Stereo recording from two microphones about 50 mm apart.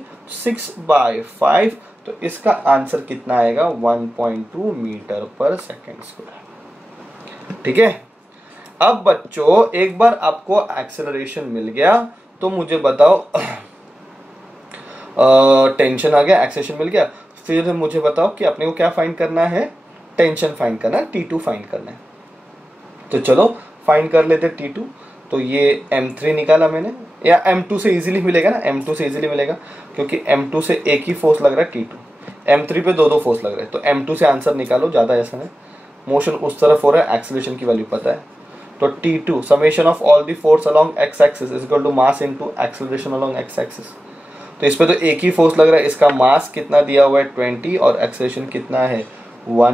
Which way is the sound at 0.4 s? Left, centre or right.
Right.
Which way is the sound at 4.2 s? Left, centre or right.
Centre.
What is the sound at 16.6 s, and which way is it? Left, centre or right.
Speech, right.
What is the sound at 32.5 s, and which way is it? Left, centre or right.
A man's voice, right.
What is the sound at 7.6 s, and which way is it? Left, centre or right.
Speech, right.